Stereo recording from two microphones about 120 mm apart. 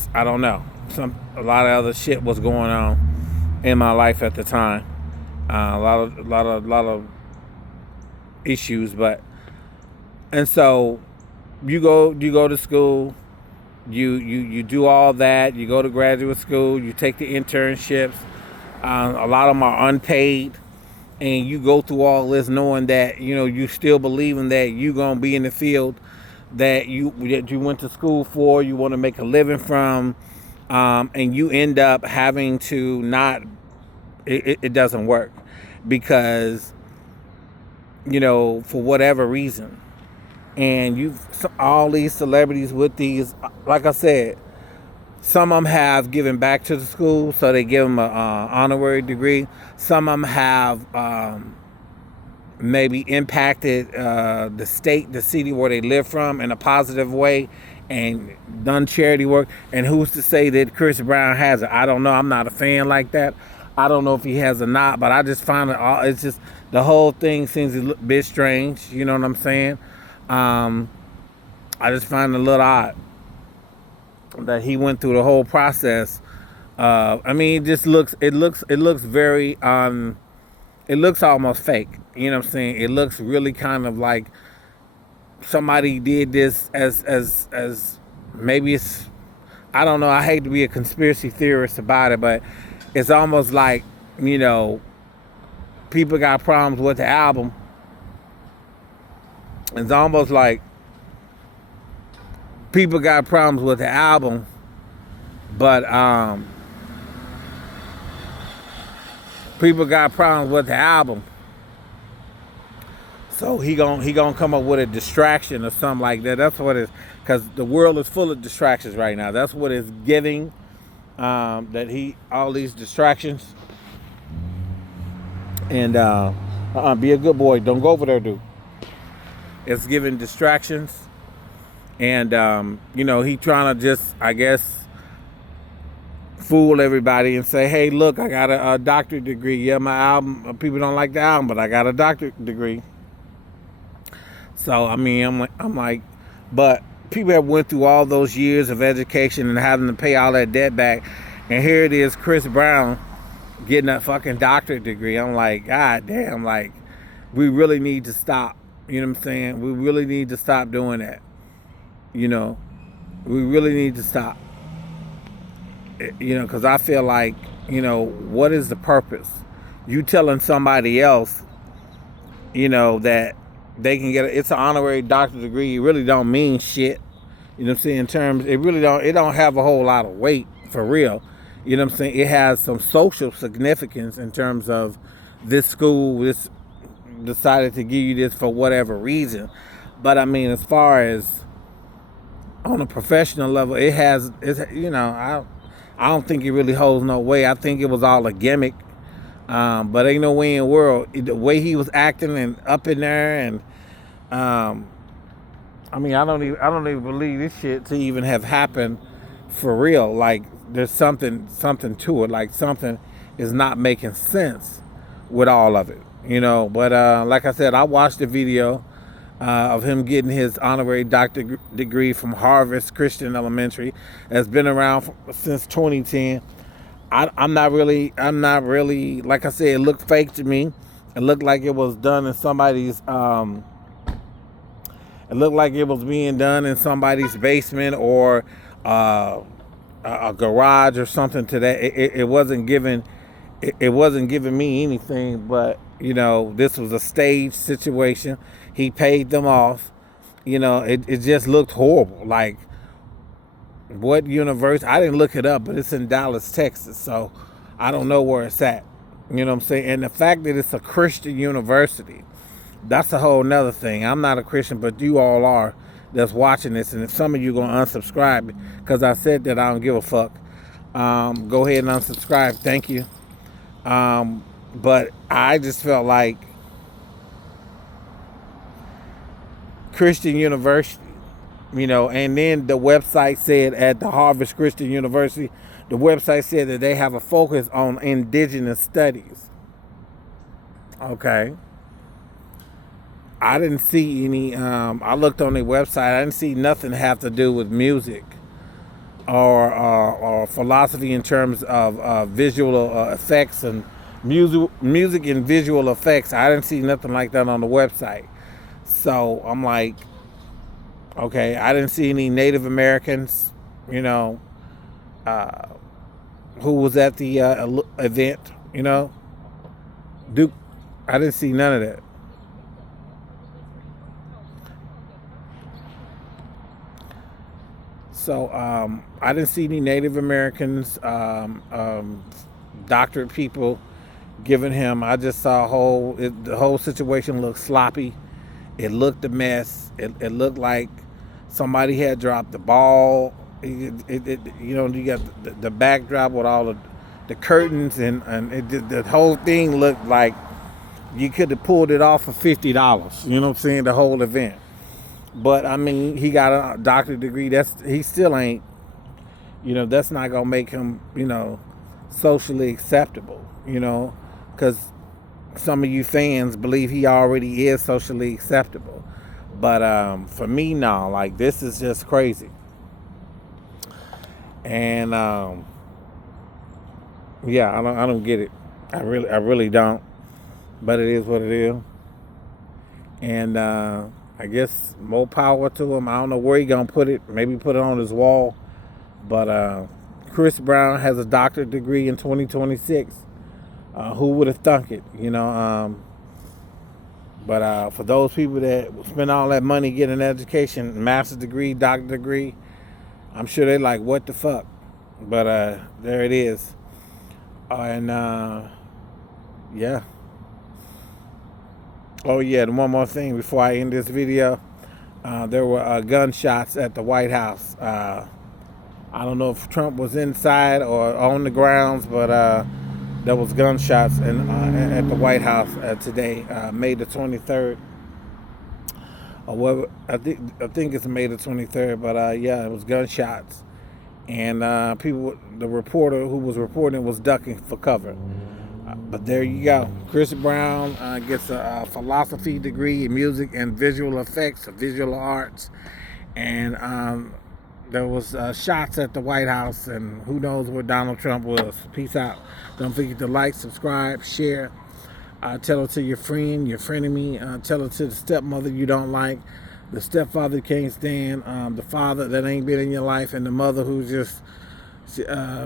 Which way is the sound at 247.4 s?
15° right (ahead or behind).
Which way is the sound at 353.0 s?
45° right (ahead or behind).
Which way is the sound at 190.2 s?
10° right (ahead or behind).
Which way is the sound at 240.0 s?
Centre (ahead or behind).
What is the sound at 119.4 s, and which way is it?
Speech, 15° right (ahead or behind).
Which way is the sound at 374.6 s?
15° right (ahead or behind).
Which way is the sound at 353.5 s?
25° right (ahead or behind).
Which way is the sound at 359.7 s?
15° right (ahead or behind).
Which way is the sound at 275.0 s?
Centre (ahead or behind).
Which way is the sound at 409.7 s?
5° right (ahead or behind).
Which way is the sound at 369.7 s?
15° right (ahead or behind).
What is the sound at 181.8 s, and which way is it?
Speech, 10° right (ahead or behind).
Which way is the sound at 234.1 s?
10° right (ahead or behind).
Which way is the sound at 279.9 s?
5° right (ahead or behind).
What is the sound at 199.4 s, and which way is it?
Speech, 10° right (ahead or behind).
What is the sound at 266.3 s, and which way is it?
Speech, 10° right (ahead or behind).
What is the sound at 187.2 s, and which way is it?
Speech, 10° right (ahead or behind).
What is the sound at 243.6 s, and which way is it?
Speech, 5° right (ahead or behind).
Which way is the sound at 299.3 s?
10° right (ahead or behind).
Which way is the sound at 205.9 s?
90° left.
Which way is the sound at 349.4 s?
5° right (ahead or behind).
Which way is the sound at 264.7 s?
10° right (ahead or behind).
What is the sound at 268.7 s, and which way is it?
Speech, 15° right (ahead or behind).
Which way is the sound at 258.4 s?
5° right (ahead or behind).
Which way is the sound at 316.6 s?
5° right (ahead or behind).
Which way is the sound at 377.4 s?
15° right (ahead or behind).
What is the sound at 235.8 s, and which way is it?
Speech, centre (ahead or behind).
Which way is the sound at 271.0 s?
5° right (ahead or behind).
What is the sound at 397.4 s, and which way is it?
Speech, 15° right (ahead or behind).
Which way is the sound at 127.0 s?
5° right (ahead or behind).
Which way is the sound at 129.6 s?
15° right (ahead or behind).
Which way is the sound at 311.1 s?
5° right (ahead or behind).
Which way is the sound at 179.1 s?
Centre (ahead or behind).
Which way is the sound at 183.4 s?
5° right (ahead or behind).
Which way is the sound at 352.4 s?
25° right (ahead or behind).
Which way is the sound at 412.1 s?
5° right (ahead or behind).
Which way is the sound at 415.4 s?
15° right (ahead or behind).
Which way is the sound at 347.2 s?
5° right (ahead or behind).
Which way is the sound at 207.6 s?
15° right (ahead or behind).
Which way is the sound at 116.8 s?
5° right (ahead or behind).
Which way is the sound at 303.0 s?
10° right (ahead or behind).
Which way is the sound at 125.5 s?
15° right (ahead or behind).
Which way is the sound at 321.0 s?
10° right (ahead or behind).